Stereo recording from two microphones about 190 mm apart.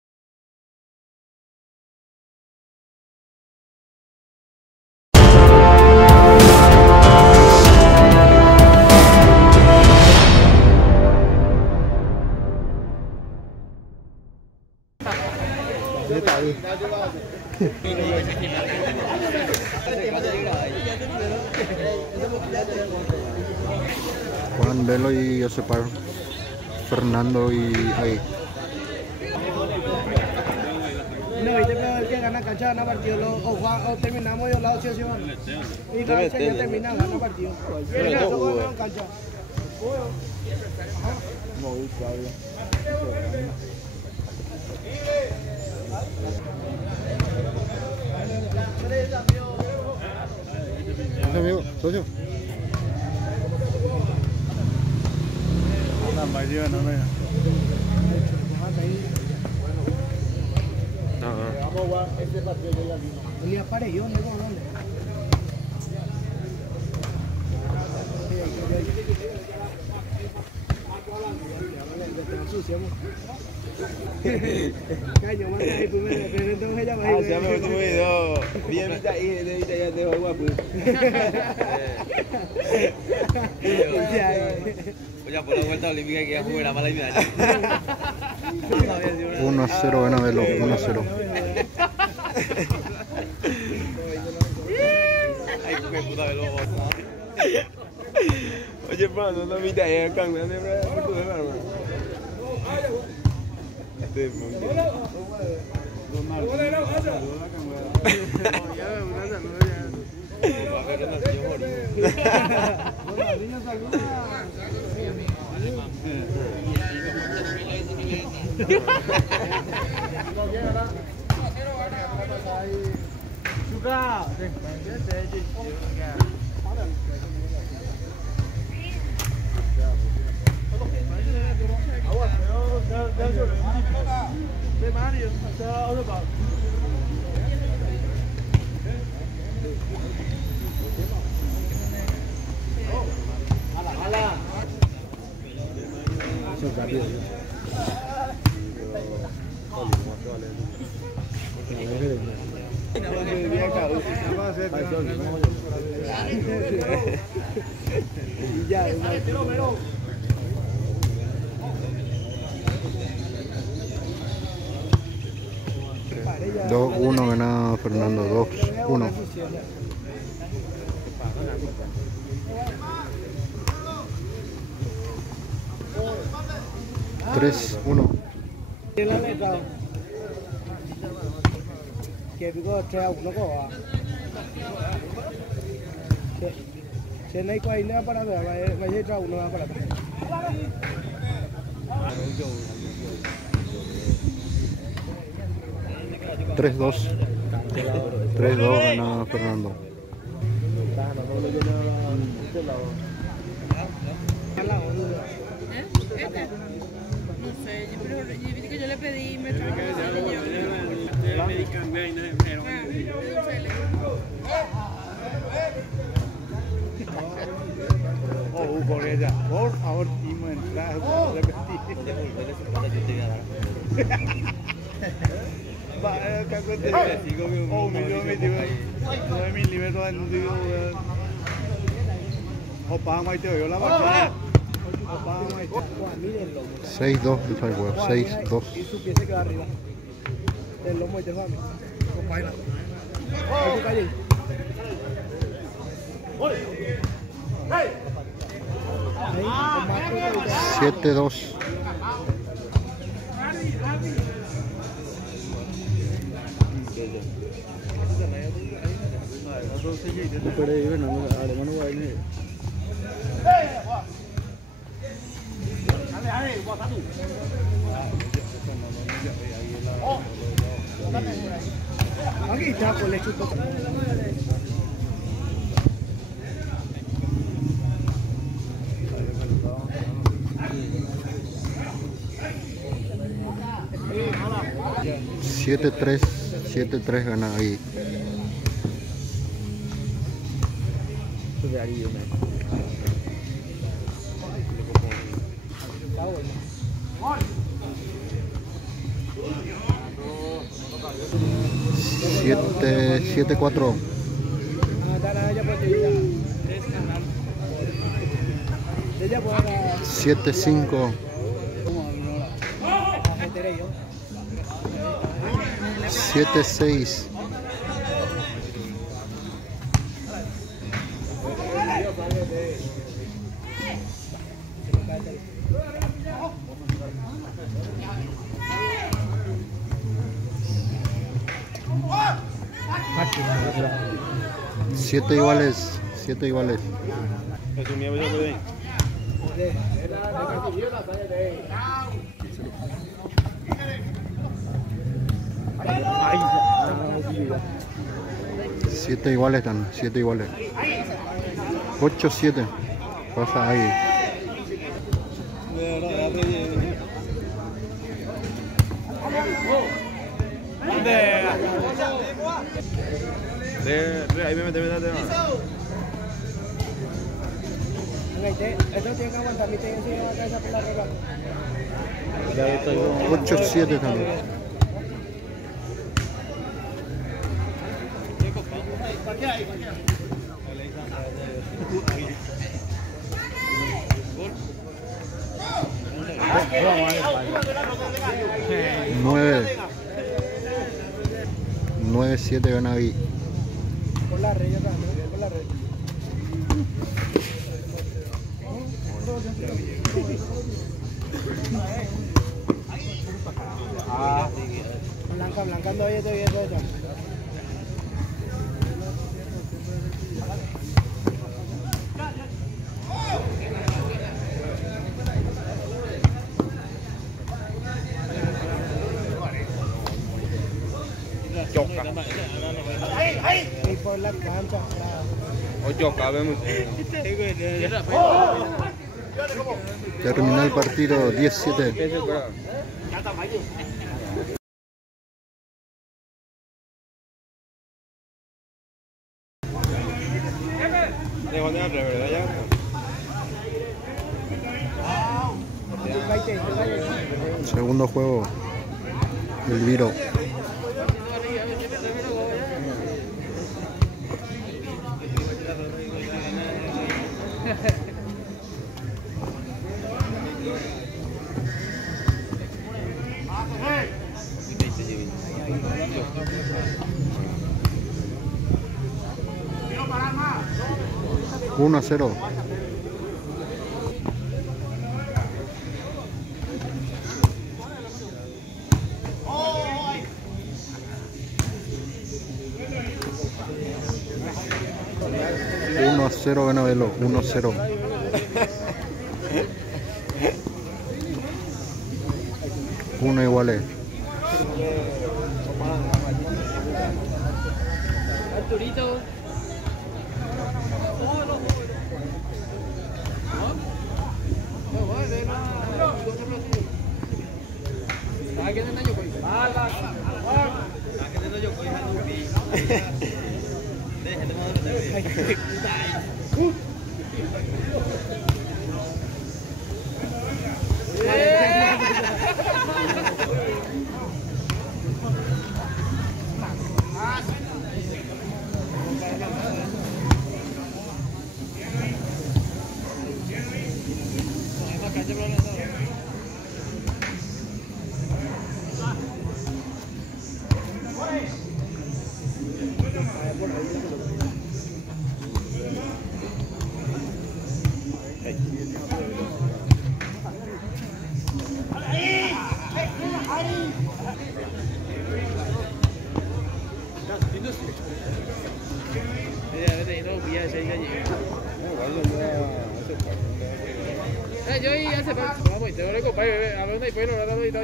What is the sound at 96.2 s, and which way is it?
Speech, 50° left (ahead or behind).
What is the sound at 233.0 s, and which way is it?
Speech, 45° left (ahead or behind).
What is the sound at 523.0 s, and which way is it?
Chatter, 55° left (ahead or behind).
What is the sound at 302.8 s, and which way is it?
Speech, 5° left (ahead or behind).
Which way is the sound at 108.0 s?
35° left (ahead or behind).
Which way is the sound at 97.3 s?
35° left (ahead or behind).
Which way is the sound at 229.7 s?
45° left (ahead or behind).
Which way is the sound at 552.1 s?
10° left (ahead or behind).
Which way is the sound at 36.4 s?
35° left (ahead or behind).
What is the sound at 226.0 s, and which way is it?
Vehicle, 50° left (ahead or behind).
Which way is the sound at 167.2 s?
Centre (ahead or behind).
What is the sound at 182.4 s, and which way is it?
Speech, 50° left (ahead or behind).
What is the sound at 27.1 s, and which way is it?
Speech, 5° right (ahead or behind).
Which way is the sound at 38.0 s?
25° left (ahead or behind).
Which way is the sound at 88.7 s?
50° left (ahead or behind).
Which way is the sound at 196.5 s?
5° right (ahead or behind).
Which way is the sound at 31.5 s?
60° left (ahead or behind).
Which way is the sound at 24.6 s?
Centre (ahead or behind).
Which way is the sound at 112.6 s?
40° left (ahead or behind).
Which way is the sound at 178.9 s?
50° left (ahead or behind).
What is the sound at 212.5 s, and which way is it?
Basketball bounce, 65° left (ahead or behind).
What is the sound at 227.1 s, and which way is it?
Speech, 55° left (ahead or behind).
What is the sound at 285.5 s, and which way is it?
Speech, centre (ahead or behind).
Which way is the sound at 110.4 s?
45° left (ahead or behind).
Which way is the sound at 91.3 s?
50° left (ahead or behind).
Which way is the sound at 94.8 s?
45° left (ahead or behind).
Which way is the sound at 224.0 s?
50° left (ahead or behind).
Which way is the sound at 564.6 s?
55° left (ahead or behind).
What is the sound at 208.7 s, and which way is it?
Speech, 65° left (ahead or behind).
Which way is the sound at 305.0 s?
55° left (ahead or behind).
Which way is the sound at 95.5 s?
65° left (ahead or behind).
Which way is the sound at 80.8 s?
50° left (ahead or behind).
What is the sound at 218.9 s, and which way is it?
Music, 45° left (ahead or behind).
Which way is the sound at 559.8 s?
55° left (ahead or behind).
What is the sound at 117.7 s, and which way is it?
Vehicle, 40° left (ahead or behind).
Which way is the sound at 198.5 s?
45° left (ahead or behind).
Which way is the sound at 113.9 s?
35° left (ahead or behind).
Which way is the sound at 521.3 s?
50° left (ahead or behind).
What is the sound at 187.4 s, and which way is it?
Speech, 45° left (ahead or behind).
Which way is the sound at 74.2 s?
60° left (ahead or behind).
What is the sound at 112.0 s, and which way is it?
Speech, 35° left (ahead or behind).